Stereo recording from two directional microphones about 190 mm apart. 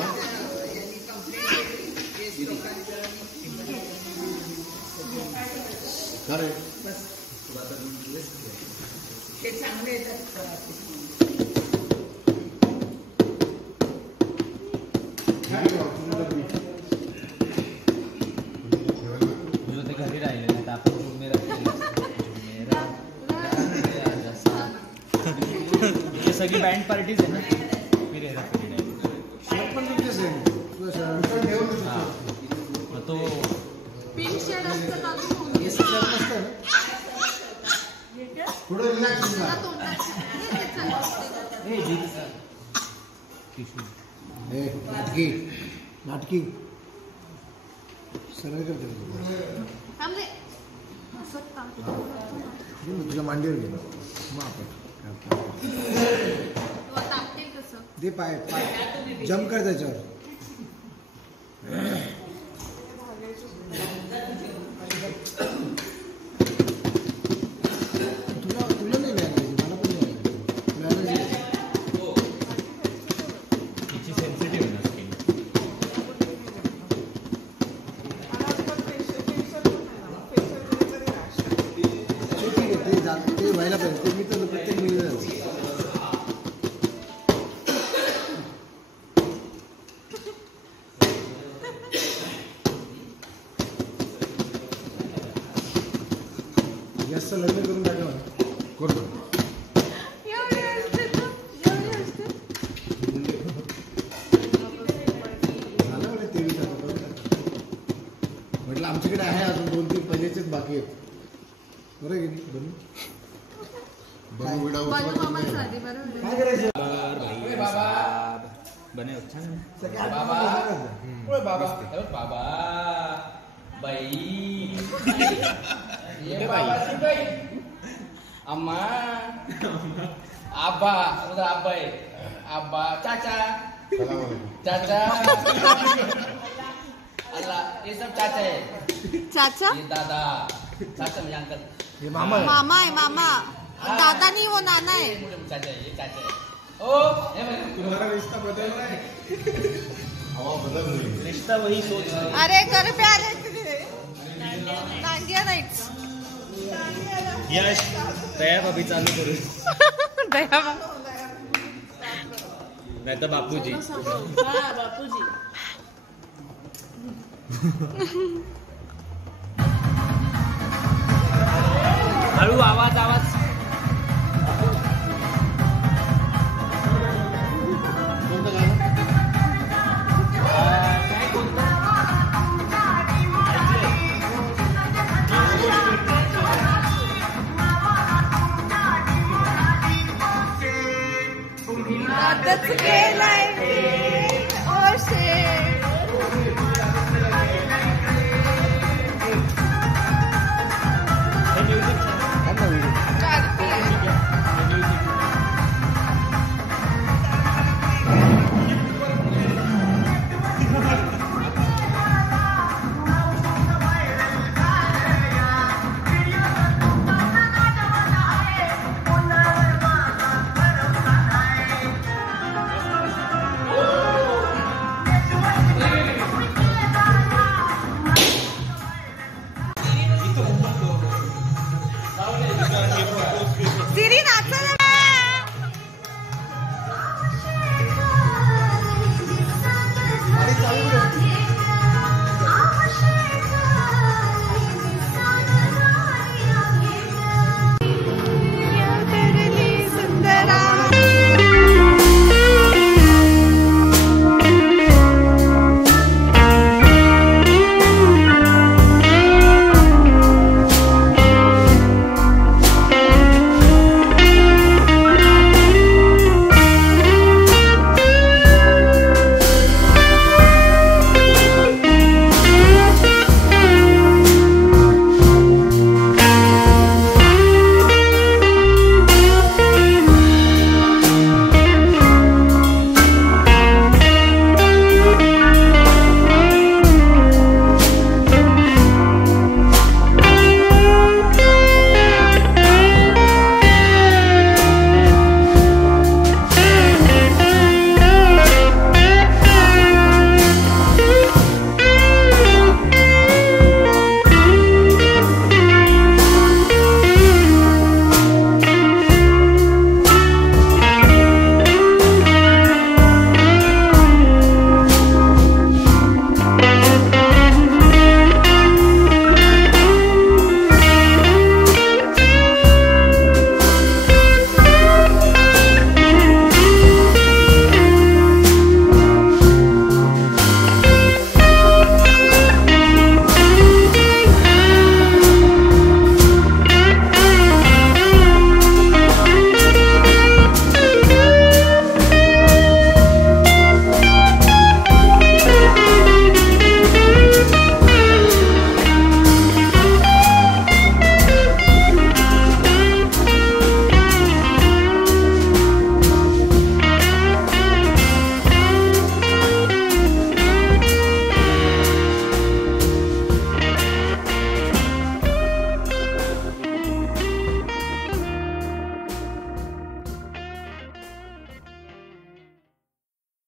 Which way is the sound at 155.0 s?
15° right (ahead or behind).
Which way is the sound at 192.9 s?
15° right (ahead or behind).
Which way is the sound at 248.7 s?
Centre (ahead or behind).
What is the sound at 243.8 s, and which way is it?
Music, centre (ahead or behind).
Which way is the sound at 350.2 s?
Centre (ahead or behind).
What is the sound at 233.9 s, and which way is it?
Music, 15° right (ahead or behind).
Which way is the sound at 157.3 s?
Centre (ahead or behind).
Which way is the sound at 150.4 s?
15° right (ahead or behind).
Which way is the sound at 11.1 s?
Centre (ahead or behind).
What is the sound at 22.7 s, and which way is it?
Music, centre (ahead or behind).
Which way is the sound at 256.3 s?
Centre (ahead or behind).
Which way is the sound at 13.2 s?
Centre (ahead or behind).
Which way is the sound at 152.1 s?
Centre (ahead or behind).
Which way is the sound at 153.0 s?
15° right (ahead or behind).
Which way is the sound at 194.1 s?
15° right (ahead or behind).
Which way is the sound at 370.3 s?
Centre (ahead or behind).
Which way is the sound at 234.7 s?
Centre (ahead or behind).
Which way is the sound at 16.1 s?
5° right (ahead or behind).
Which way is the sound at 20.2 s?
Centre (ahead or behind).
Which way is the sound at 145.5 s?
Centre (ahead or behind).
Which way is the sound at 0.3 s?
Centre (ahead or behind).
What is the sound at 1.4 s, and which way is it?
Children playing, centre (ahead or behind).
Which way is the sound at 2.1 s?
Centre (ahead or behind).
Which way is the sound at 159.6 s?
Centre (ahead or behind).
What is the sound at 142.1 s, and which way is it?
A man's voice, 15° left (ahead or behind).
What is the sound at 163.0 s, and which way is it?
A man's voice, 55° right (ahead or behind).